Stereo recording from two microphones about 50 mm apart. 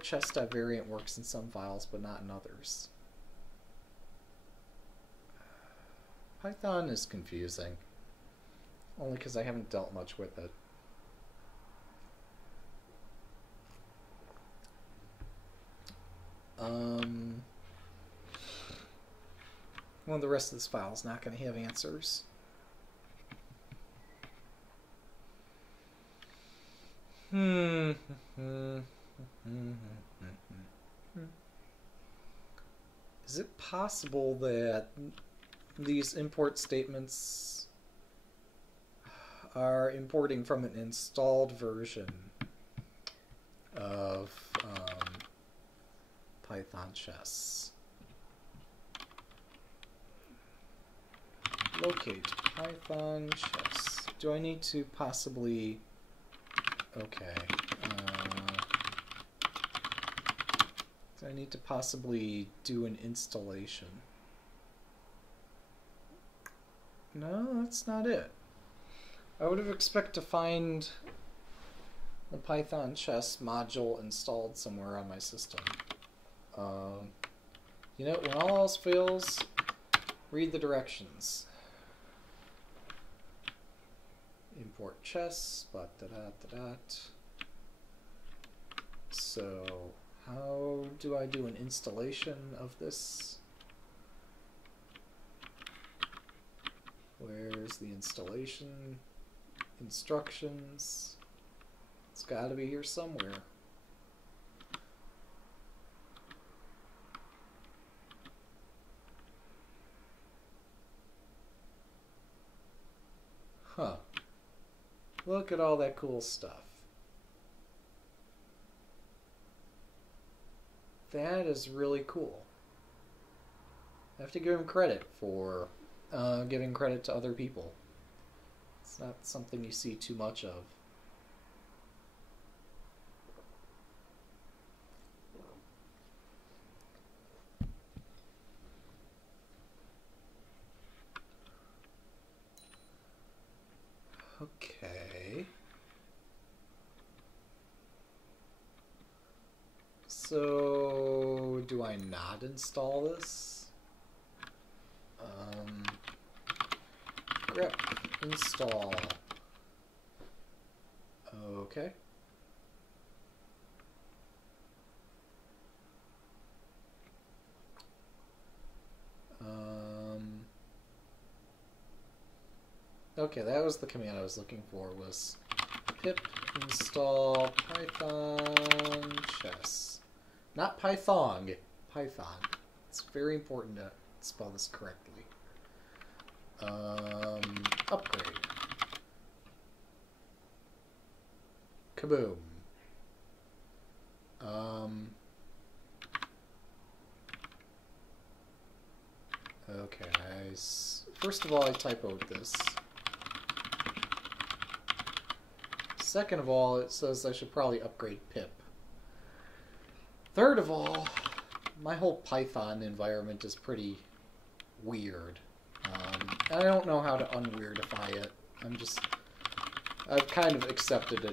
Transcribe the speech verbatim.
Chesta variant works in some files, but not in others. Python is confusing, only because I haven't dealt much with it. Um, well, the rest of this file is not going to have answers. Hmm. Is it possible that these import statements are importing from an installed version of um, Python chess? Locate Python chess. Do I need to possibly... Okay. Uh, do I need to possibly do an installation? No, that's not it. I would have expected to find the Python chess module installed somewhere on my system. Um, you know, when all else fails, read the directions. Import chess, but da da da da. So, how do I do an installation of this? Where's the installation instructions? It's got to be here somewhere. Huh. Look at all that cool stuff. That is really cool. I have to give him credit for uh, giving credit to other people. It's not something you see too much of. Okay. So, do I not install this? Um, grep install. Okay. Um, okay, that was the command I was looking for, was pip install Python chess. Not Python, Python. It's very important to spell this correctly. Um, upgrade. Kaboom. Um, okay, I s first of all, I typoed this. Second of all, it says I should probably upgrade pip. Third of all, my whole Python environment is pretty weird. Um, and I don't know how to unweirdify it. I'm just, I've kind of accepted it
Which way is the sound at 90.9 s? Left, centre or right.
Centre.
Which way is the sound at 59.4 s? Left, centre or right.
Centre.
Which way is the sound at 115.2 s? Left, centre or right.
Centre.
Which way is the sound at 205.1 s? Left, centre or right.
Left.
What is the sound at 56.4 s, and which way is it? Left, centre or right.
Typing, centre.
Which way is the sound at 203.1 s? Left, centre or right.
Left.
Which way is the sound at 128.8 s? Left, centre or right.
Centre.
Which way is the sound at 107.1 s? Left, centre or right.
Right.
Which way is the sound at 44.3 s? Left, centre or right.
Centre.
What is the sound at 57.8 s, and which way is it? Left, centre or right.
Typing, left.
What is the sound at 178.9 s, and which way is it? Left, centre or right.
Typing, left.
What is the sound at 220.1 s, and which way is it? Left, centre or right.
Speech, centre.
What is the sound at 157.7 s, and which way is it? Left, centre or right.
Speech, centre.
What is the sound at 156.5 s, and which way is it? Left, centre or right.
Typing, left.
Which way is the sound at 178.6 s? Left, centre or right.
Centre.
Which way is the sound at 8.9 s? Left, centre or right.
Centre.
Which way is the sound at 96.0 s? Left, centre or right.
Centre.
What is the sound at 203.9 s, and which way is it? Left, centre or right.
Typing, centre.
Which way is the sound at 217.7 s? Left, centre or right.
Left.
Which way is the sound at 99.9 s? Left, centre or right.
Centre.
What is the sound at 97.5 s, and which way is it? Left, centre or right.
Speech, centre.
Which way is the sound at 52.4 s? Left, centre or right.
Left.